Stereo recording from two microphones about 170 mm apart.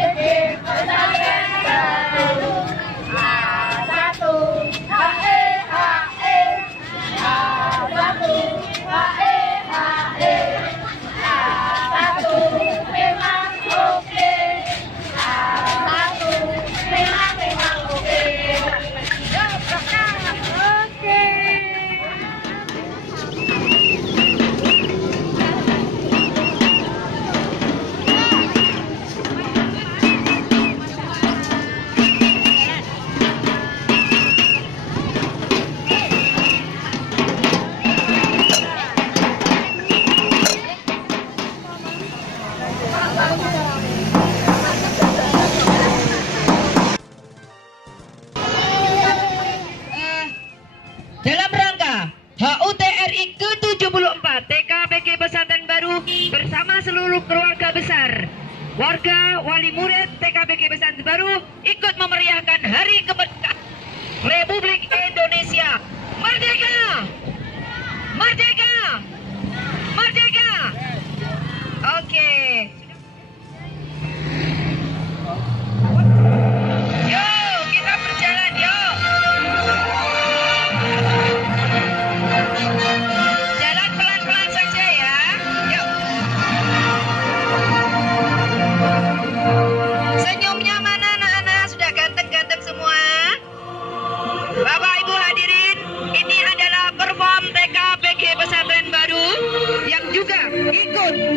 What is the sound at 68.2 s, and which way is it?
A man's voice, 10° left (ahead or behind).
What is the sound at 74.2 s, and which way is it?
Vehicle, 75° right (ahead or behind).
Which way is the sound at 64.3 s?
10° left (ahead or behind).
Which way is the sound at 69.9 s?
10° left (ahead or behind).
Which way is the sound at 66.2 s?
5° left (ahead or behind).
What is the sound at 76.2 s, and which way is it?
Vehicle, 10° left (ahead or behind).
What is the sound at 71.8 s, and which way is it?
Vehicle, 10° left (ahead or behind).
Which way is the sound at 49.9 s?
Centre (ahead or behind).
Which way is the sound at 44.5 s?
10° right (ahead or behind).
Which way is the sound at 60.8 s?
10° left (ahead or behind).